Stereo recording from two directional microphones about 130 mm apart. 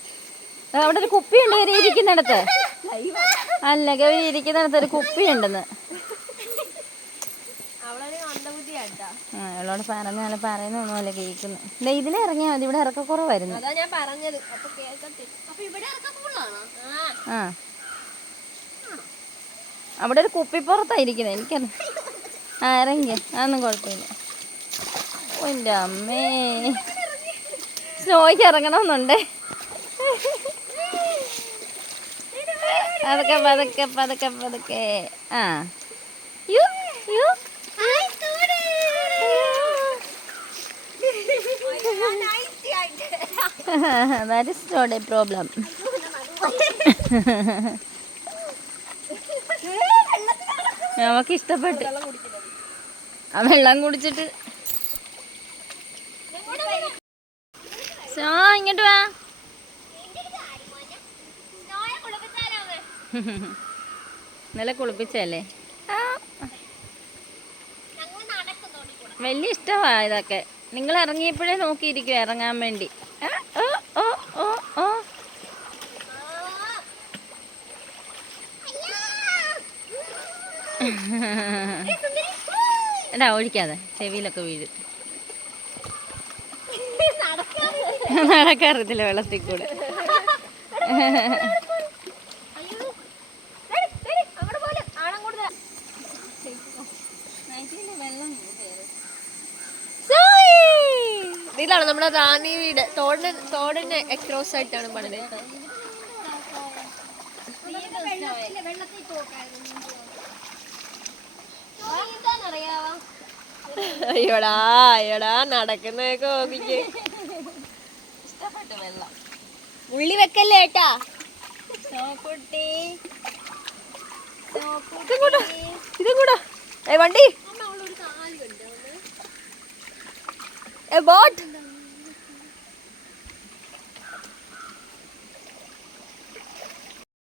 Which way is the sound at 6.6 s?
10° left (ahead or behind).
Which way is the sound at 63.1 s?
5° left (ahead or behind).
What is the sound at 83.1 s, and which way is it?
Speech, 10° left (ahead or behind).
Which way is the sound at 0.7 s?
15° left (ahead or behind).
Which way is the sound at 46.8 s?
15° right (ahead or behind).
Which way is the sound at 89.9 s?
15° left (ahead or behind).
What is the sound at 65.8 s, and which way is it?
Frog, 5° left (ahead or behind).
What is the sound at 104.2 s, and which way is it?
Speech, 15° right (ahead or behind).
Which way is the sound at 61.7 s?
10° left (ahead or behind).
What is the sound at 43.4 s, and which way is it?
Speech, 15° left (ahead or behind).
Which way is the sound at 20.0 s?
10° right (ahead or behind).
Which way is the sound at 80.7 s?
5° left (ahead or behind).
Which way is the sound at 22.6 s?
5° right (ahead or behind).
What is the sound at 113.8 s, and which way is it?
Speech, 10° left (ahead or behind).